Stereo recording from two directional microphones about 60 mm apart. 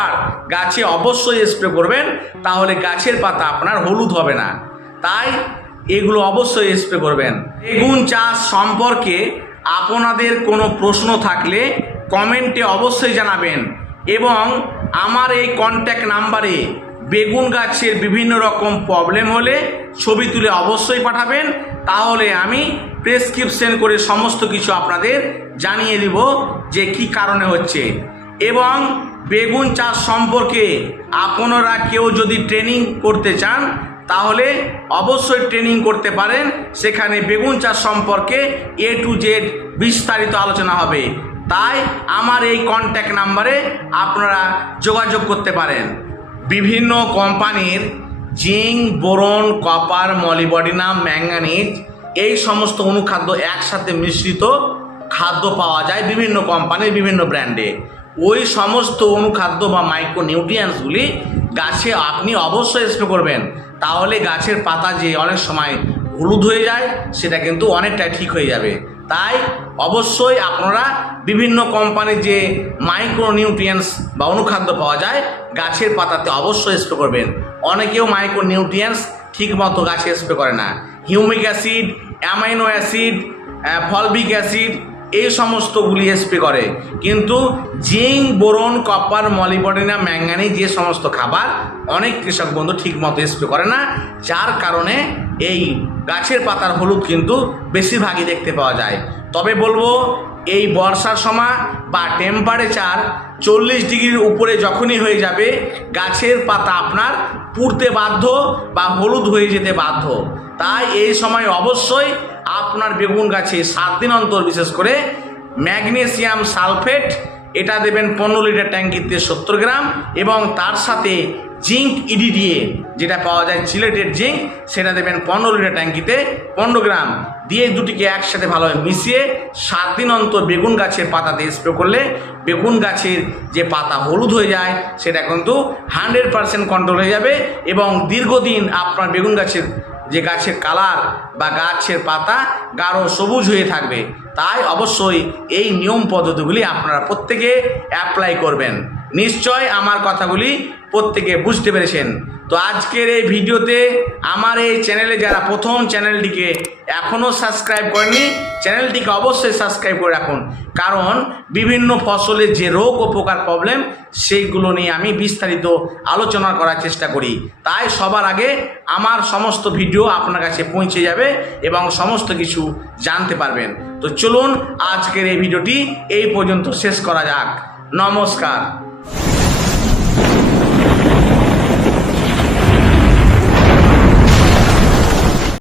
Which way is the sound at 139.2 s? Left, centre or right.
Right.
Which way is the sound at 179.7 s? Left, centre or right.
Centre.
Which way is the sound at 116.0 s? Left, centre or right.
Right.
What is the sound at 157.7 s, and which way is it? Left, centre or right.
Speech, centre.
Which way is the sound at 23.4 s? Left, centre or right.
Right.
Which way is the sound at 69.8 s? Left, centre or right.
Right.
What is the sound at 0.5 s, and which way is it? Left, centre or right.
A man's voice, right.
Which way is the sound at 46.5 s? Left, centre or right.
Right.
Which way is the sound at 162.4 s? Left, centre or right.
Right.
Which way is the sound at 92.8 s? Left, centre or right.
Right.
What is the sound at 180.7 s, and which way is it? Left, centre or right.
Wind noise, centre.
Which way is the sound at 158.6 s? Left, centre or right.
Right.